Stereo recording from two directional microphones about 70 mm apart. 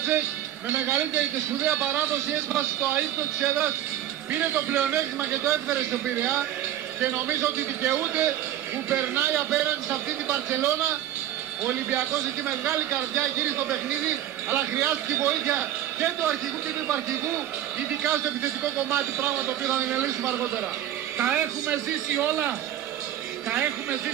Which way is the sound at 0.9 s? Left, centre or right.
Right.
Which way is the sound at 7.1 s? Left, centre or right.
Right.